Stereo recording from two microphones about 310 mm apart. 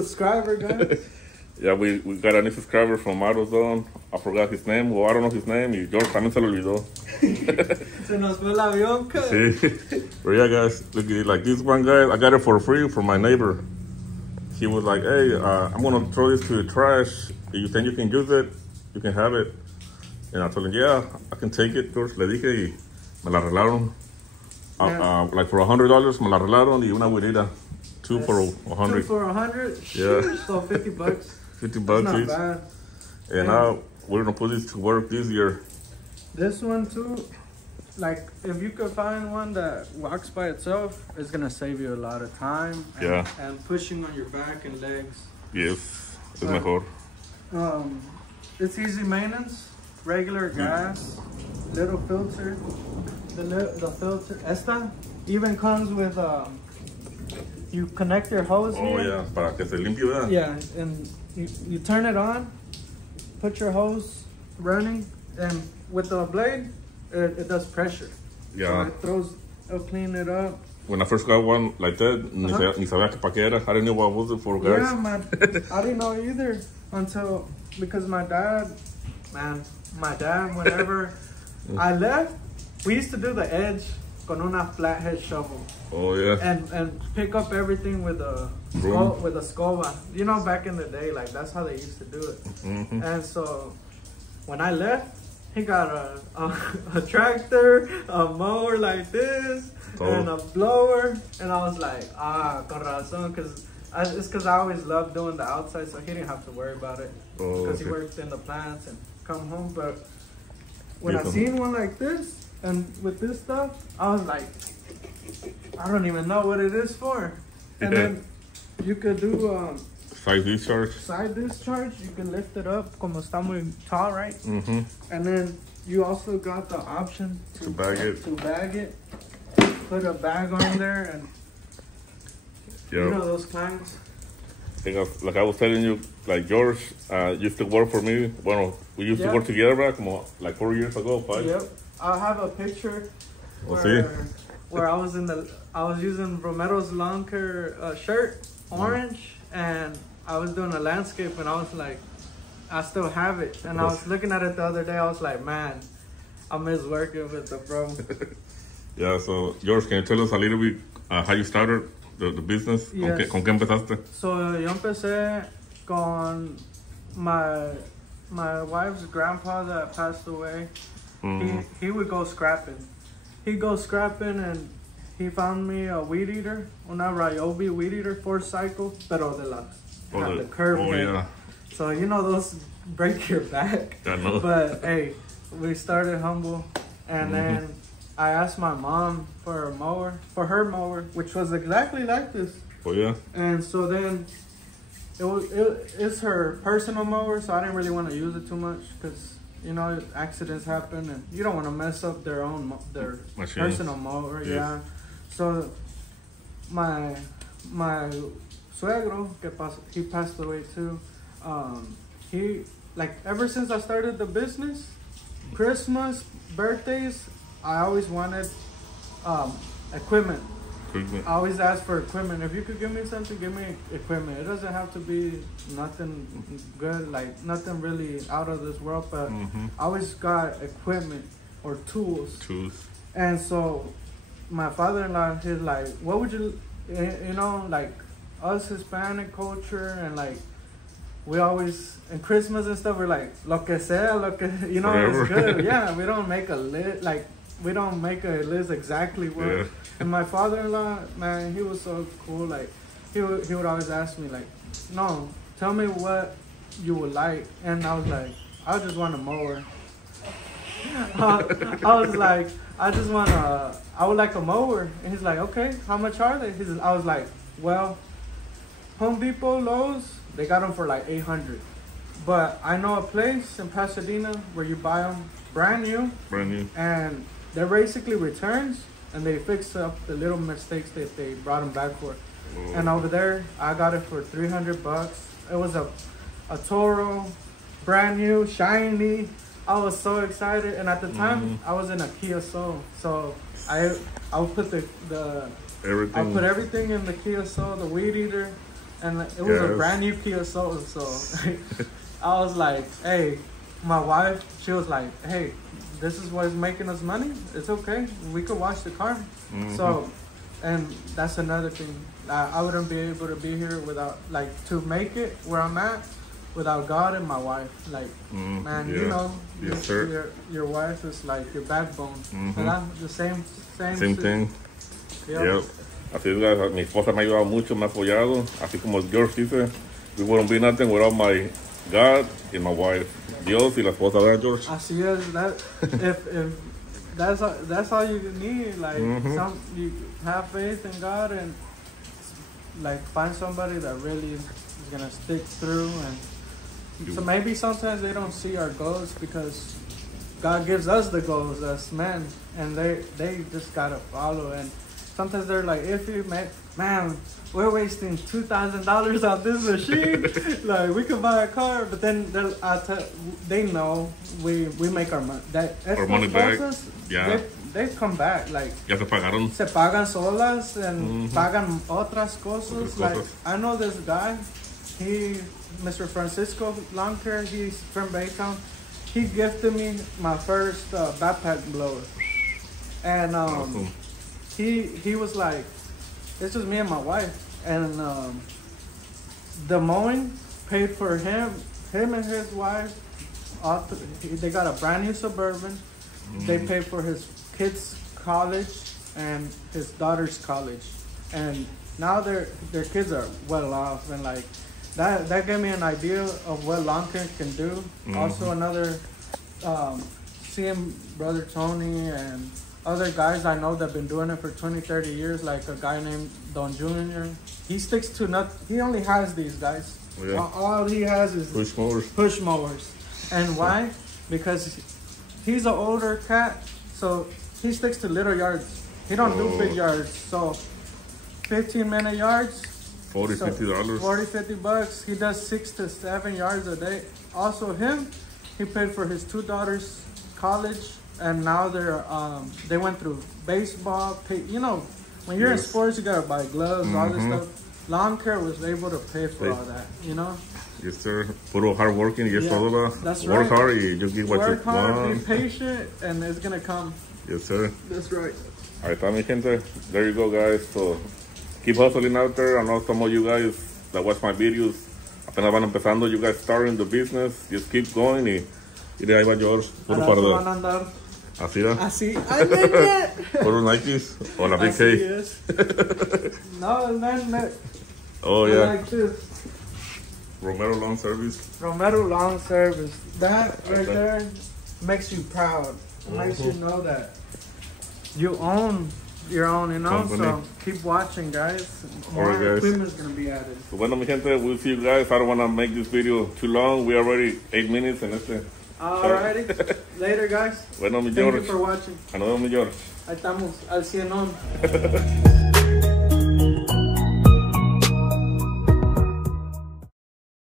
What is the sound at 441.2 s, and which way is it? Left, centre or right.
Speech, centre.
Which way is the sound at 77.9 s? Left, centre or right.
Centre.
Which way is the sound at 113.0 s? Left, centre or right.
Centre.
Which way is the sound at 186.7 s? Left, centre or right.
Centre.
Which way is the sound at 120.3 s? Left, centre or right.
Centre.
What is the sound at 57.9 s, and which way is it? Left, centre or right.
A man's voice, centre.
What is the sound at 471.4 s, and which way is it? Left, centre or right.
Speech, centre.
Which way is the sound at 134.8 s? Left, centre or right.
Centre.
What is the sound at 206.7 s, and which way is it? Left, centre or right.
Speech, centre.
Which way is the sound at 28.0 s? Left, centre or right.
Centre.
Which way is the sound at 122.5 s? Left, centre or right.
Centre.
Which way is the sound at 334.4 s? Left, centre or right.
Centre.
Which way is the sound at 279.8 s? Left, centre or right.
Centre.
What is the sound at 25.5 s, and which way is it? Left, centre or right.
Speech, centre.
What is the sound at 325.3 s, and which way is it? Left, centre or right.
Speech, centre.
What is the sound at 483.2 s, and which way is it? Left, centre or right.
Speech, centre.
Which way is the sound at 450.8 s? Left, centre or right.
Centre.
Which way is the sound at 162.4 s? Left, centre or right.
Centre.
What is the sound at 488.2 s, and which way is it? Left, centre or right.
A man's voice, centre.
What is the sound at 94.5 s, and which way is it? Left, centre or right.
Speech, centre.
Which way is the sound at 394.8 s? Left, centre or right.
Centre.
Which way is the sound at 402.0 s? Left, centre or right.
Centre.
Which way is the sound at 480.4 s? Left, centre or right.
Centre.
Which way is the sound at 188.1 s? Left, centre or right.
Centre.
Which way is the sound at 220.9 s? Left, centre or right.
Centre.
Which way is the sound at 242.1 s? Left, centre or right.
Centre.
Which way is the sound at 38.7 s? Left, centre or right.
Centre.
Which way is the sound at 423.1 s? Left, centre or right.
Centre.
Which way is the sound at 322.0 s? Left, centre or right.
Centre.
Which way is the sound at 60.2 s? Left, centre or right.
Right.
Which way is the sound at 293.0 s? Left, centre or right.
Centre.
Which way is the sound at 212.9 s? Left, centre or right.
Centre.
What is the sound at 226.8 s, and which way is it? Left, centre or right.
A man's voice, centre.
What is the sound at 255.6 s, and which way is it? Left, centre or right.
Speech, centre.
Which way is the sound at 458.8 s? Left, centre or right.
Centre.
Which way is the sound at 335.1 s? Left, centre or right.
Centre.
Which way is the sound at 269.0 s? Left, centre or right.
Centre.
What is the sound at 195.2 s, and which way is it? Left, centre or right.
Speech, centre.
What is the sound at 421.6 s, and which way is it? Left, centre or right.
Speech, centre.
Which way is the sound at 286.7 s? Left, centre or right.
Centre.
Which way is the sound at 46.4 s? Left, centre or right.
Centre.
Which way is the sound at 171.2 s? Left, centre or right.
Centre.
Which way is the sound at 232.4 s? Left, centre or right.
Centre.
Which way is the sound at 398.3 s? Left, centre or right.
Centre.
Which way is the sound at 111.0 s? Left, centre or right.
Centre.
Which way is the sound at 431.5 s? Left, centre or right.
Centre.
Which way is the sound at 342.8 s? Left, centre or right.
Centre.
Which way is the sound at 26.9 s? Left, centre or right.
Left.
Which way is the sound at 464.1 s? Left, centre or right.
Centre.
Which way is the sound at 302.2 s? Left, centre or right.
Centre.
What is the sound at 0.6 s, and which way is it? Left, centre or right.
Speech, centre.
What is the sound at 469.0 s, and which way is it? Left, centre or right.
Speech, right.